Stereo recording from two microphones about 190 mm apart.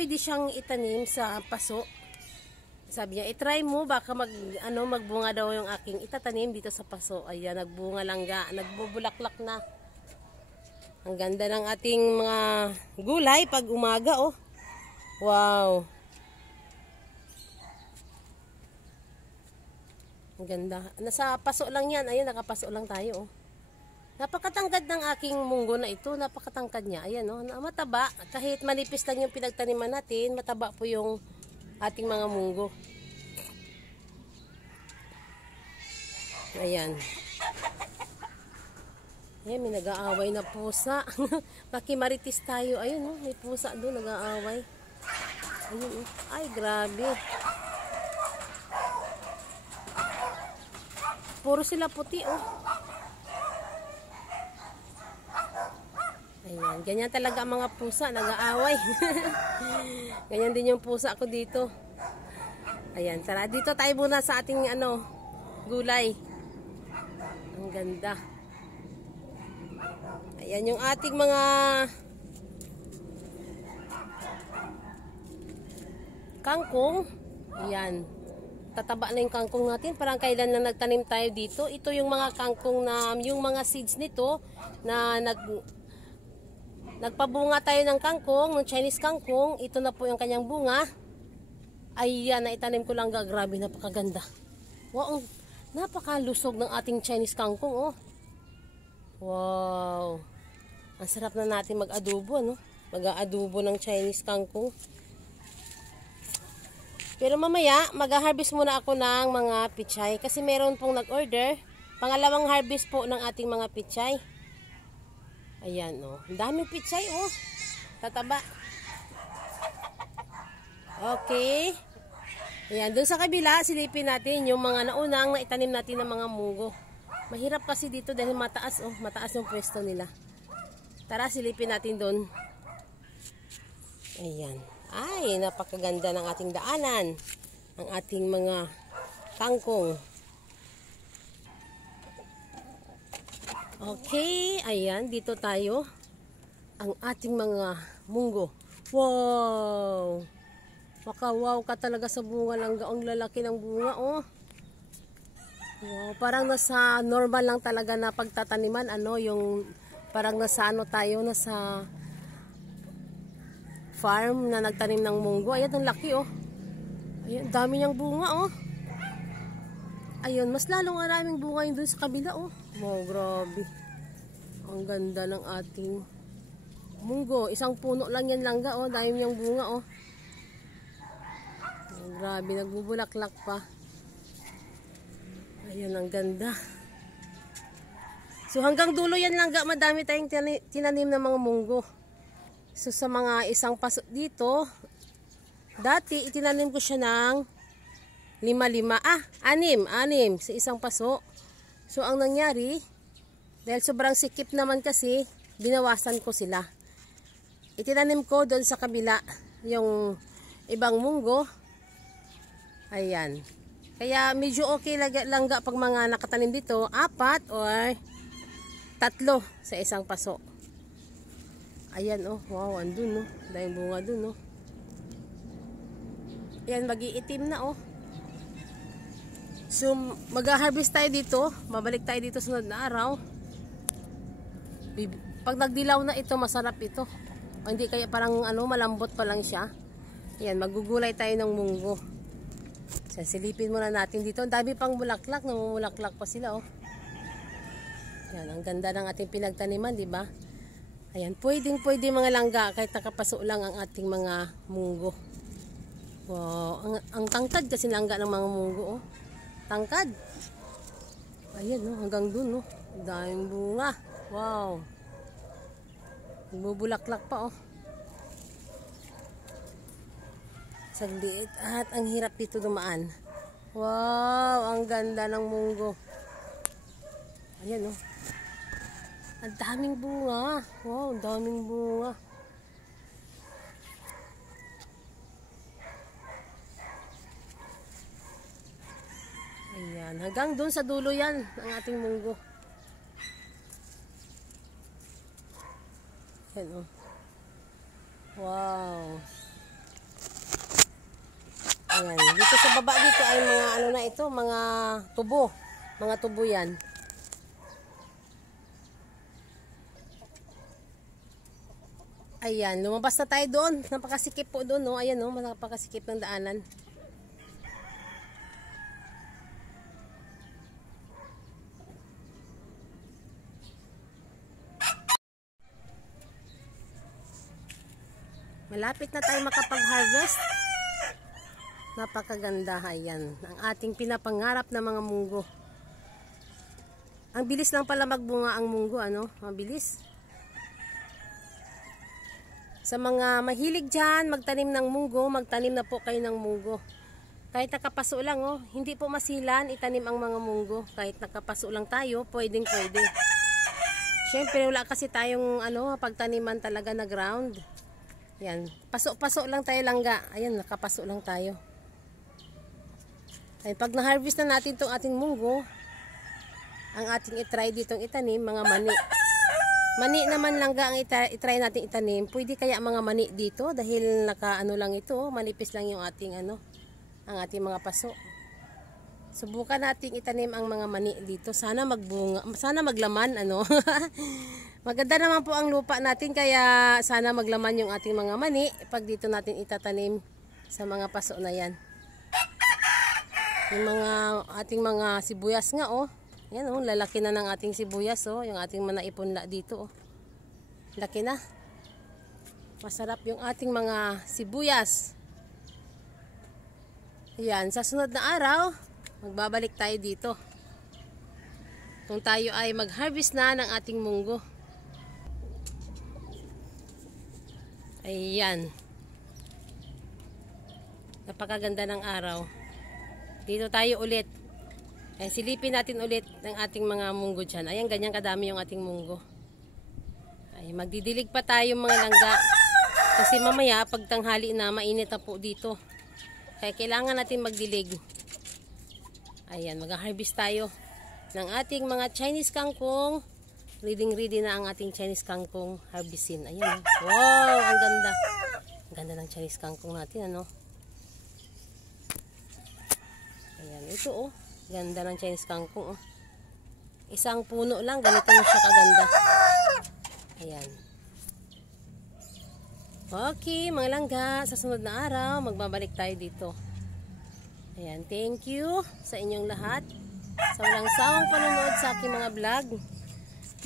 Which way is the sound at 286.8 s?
50° left (ahead or behind).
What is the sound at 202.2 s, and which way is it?
Speech, 15° right (ahead or behind).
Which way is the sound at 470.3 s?
15° left (ahead or behind).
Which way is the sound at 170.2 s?
15° left (ahead or behind).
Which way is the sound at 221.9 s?
10° right (ahead or behind).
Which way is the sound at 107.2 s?
Centre (ahead or behind).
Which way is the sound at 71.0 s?
5° left (ahead or behind).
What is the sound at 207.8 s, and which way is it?
Speech, 15° right (ahead or behind).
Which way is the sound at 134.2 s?
Centre (ahead or behind).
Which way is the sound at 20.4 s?
5° left (ahead or behind).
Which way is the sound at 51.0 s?
20° left (ahead or behind).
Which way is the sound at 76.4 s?
10° left (ahead or behind).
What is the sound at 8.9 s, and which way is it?
A woman's voice, 5° right (ahead or behind).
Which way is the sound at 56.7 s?
5° left (ahead or behind).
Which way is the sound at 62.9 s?
10° left (ahead or behind).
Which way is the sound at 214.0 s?
5° right (ahead or behind).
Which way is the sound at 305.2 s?
Centre (ahead or behind).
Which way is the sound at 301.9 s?
10° right (ahead or behind).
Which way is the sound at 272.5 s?
15° right (ahead or behind).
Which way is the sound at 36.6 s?
10° left (ahead or behind).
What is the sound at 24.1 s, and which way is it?
Speech, 5° left (ahead or behind).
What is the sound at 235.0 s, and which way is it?
A woman's voice, 15° left (ahead or behind).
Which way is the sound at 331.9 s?
10° left (ahead or behind).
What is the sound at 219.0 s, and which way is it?
Speech, 15° right (ahead or behind).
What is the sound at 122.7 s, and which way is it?
A woman's voice, 20° left (ahead or behind).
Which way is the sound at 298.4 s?
20° right (ahead or behind).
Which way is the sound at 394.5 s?
10° right (ahead or behind).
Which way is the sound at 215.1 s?
20° right (ahead or behind).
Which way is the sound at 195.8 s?
15° right (ahead or behind).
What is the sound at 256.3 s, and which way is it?
A woman's voice, 25° right (ahead or behind).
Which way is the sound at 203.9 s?
20° right (ahead or behind).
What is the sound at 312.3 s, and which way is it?
Speech, 5° right (ahead or behind).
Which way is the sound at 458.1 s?
35° left (ahead or behind).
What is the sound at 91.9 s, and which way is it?
Speech, centre (ahead or behind).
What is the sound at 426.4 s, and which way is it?
Speech, 5° left (ahead or behind).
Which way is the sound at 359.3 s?
15° right (ahead or behind).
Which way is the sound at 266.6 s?
Centre (ahead or behind).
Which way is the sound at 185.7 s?
10° left (ahead or behind).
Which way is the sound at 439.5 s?
5° left (ahead or behind).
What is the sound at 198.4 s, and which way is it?
Speech, 10° right (ahead or behind).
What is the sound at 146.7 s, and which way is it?
Speech, 10° right (ahead or behind).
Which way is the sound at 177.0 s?
10° left (ahead or behind).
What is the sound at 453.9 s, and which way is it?
Speech, 10° left (ahead or behind).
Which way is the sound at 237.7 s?
15° left (ahead or behind).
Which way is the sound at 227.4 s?
5° left (ahead or behind).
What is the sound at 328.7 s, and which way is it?
Fowl, 5° left (ahead or behind).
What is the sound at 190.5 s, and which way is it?
Speech, 15° right (ahead or behind).